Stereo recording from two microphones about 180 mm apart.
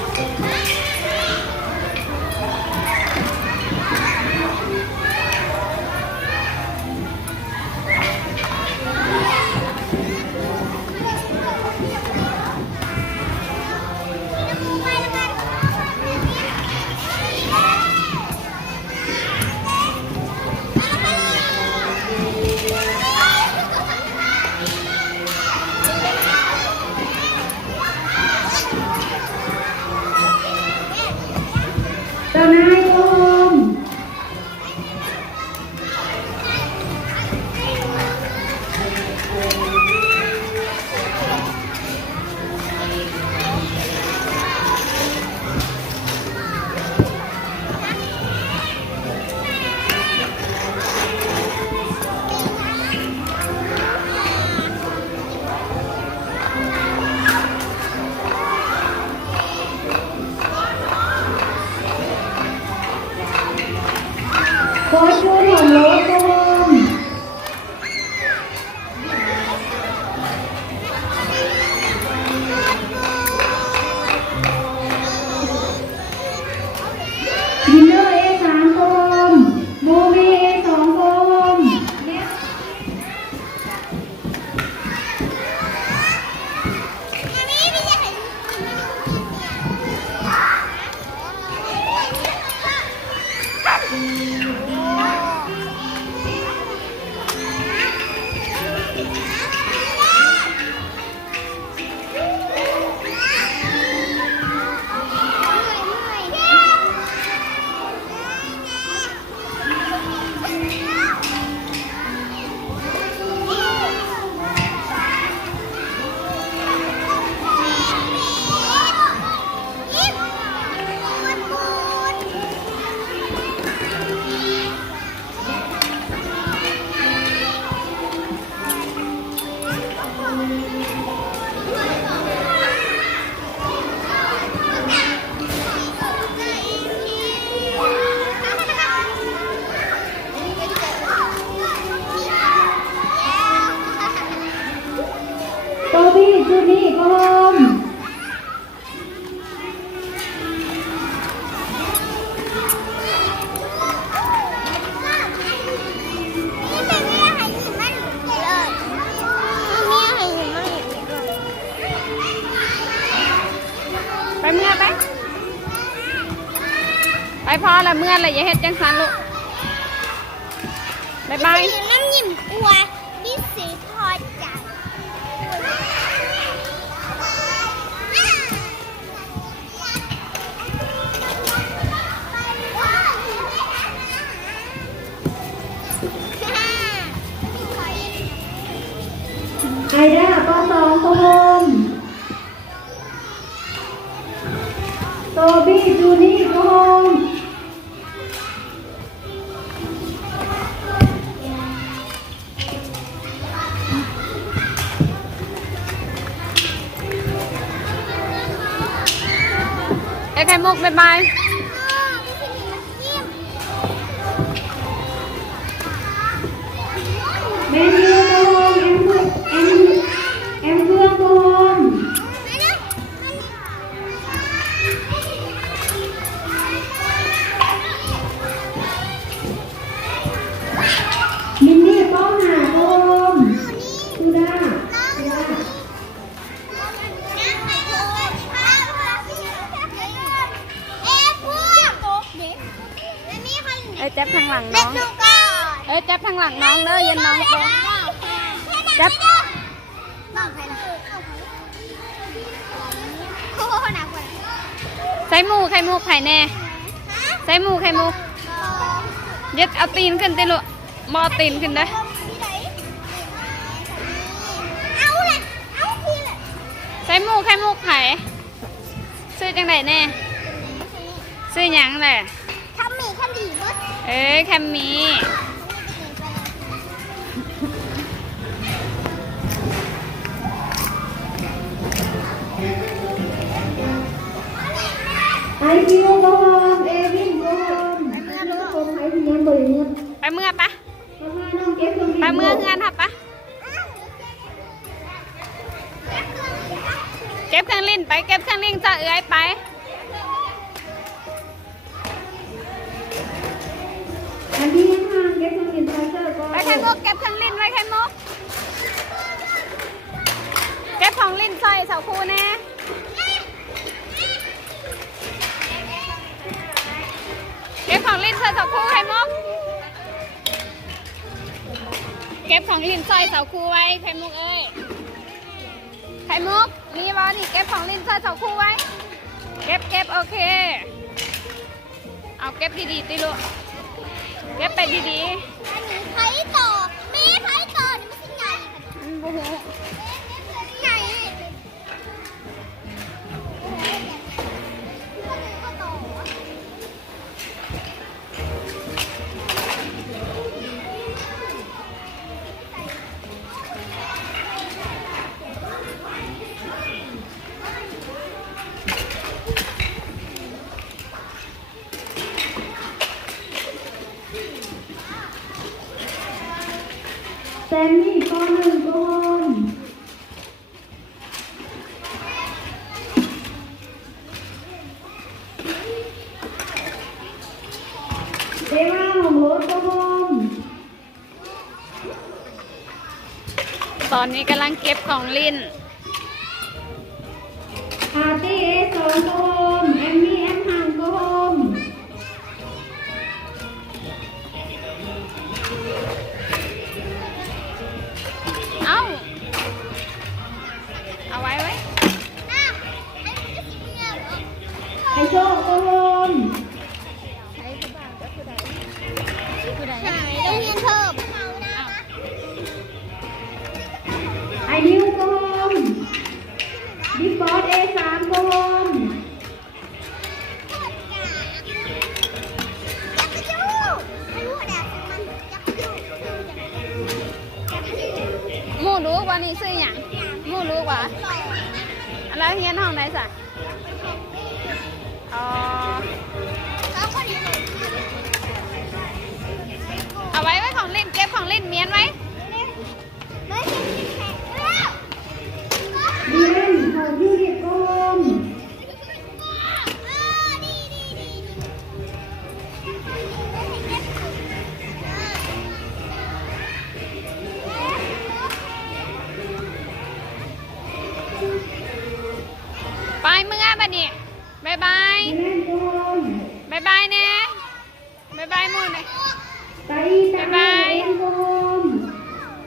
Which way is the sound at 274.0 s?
5° right (ahead or behind).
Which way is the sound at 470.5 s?
5° right (ahead or behind).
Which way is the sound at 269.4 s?
5° right (ahead or behind).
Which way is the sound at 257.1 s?
15° right (ahead or behind).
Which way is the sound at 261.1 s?
Centre (ahead or behind).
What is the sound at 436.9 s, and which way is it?
Children playing, 20° right (ahead or behind).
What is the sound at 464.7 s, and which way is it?
Child singing, 5° right (ahead or behind).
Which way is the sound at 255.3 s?
10° right (ahead or behind).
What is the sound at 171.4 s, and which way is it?
Speech, 15° right (ahead or behind).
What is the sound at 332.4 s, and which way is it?
Speech, 5° right (ahead or behind).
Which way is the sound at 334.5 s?
10° right (ahead or behind).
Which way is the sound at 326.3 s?
15° right (ahead or behind).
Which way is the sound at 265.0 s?
Centre (ahead or behind).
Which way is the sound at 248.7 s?
25° right (ahead or behind).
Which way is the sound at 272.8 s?
15° left (ahead or behind).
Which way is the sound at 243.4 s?
Centre (ahead or behind).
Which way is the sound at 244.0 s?
15° right (ahead or behind).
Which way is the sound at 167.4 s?
10° right (ahead or behind).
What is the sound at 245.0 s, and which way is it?
Children playing, centre (ahead or behind).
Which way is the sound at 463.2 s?
10° right (ahead or behind).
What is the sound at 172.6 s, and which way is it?
Children playing, 35° right (ahead or behind).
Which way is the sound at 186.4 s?
5° left (ahead or behind).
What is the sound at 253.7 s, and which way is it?
Music, 5° right (ahead or behind).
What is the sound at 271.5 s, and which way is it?
Speech, centre (ahead or behind).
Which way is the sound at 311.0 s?
15° right (ahead or behind).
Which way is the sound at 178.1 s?
50° left (ahead or behind).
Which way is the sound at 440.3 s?
Centre (ahead or behind).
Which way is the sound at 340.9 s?
20° right (ahead or behind).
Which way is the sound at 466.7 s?
Centre (ahead or behind).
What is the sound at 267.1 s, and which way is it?
Speech, centre (ahead or behind).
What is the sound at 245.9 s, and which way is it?
A child's voice, 20° right (ahead or behind).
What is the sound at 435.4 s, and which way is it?
A woman's voice, 10° right (ahead or behind).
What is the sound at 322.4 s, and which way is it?
Speech, 40° right (ahead or behind).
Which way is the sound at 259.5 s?
Centre (ahead or behind).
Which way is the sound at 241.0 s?
25° right (ahead or behind).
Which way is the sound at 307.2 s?
15° right (ahead or behind).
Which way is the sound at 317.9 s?
Centre (ahead or behind).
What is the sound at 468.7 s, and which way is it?
Children playing, 20° right (ahead or behind).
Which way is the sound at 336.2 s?
25° right (ahead or behind).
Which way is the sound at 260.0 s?
Centre (ahead or behind).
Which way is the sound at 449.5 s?
35° right (ahead or behind).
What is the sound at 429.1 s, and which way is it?
A woman's voice, 15° right (ahead or behind).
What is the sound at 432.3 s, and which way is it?
A woman's voice, 15° right (ahead or behind).